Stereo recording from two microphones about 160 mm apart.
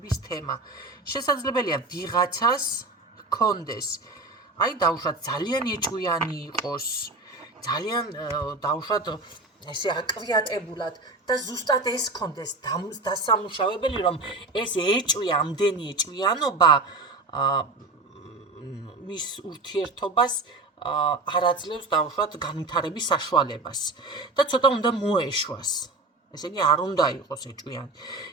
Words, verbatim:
ის თემა. შესაძლებელია ვიღაცას ჰქონდეს. აი დაუშვათ ძალიან ეჭვიანი იყოს, ძალიან დაუშვათ ესე აკვიატებულად და ზუსტად ეს ჰქონდეს დასამუშავებელი, რომ ეს ეჭვი, ამდენი ეჭვიანობა მის ურთიერთობას არაძლევს დაუშვათ განვითარების საშუალებას და ცოტა უნდა მოეშვას. ესენი არ უნდა იყოს ეჭვიანი.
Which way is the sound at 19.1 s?
25° left (ahead or behind).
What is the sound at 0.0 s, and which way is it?
A woman's voice, 25° left (ahead or behind).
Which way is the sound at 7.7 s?
25° left (ahead or behind).